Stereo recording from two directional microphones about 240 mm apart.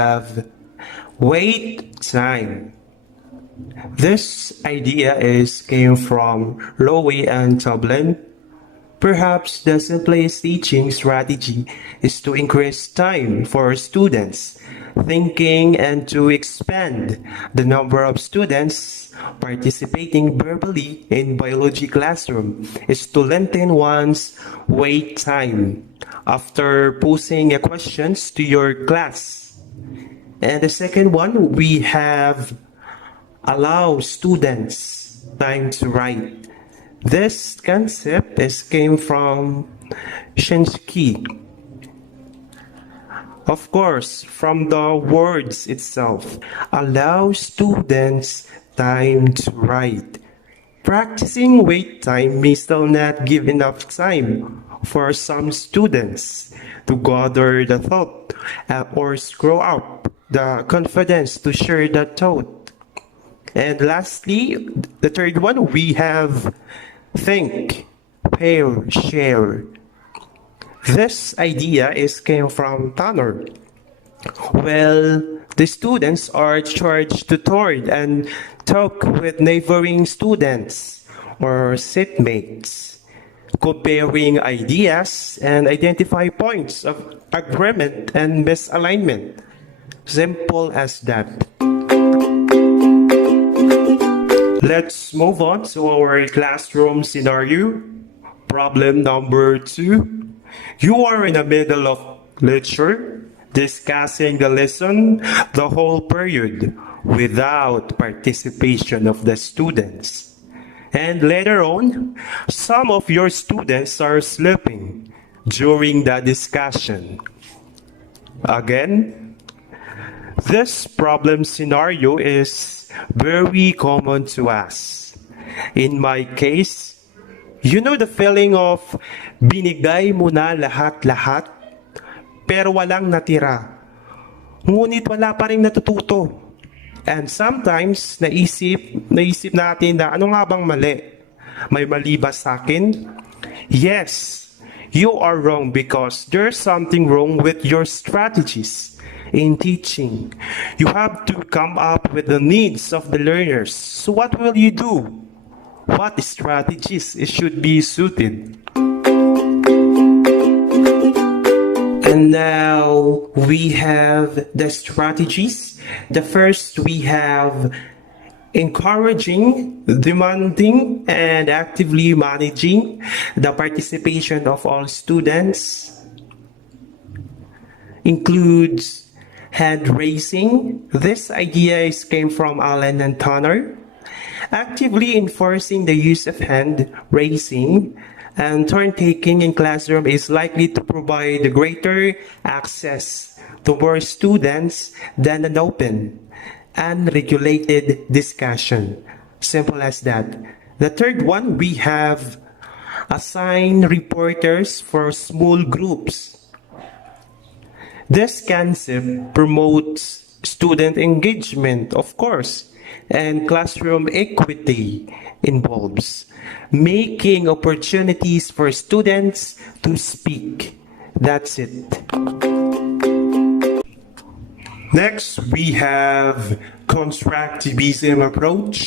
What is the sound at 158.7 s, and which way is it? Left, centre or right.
Music, centre.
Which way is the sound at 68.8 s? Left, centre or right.
Left.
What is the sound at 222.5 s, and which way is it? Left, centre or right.
Music, centre.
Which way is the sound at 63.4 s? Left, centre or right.
Left.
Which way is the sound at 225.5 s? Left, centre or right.
Left.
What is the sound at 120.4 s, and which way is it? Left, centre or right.
Speech, left.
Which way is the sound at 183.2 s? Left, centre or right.
Left.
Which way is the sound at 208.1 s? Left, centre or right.
Left.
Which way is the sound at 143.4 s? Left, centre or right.
Left.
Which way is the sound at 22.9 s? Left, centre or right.
Left.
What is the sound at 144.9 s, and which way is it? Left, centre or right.
Speech, left.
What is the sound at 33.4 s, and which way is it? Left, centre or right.
Speech, left.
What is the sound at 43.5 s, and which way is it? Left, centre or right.
Speech, left.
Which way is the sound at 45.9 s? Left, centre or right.
Left.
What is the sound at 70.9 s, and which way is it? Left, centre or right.
Speech, left.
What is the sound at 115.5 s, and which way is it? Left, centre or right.
Speech, left.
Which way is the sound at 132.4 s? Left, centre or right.
Left.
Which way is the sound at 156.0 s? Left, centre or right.
Left.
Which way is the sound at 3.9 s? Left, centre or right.
Left.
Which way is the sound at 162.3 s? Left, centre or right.
Left.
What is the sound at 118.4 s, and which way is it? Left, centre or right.
Speech, left.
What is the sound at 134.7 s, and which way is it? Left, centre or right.
Speech, left.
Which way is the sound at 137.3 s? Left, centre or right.
Left.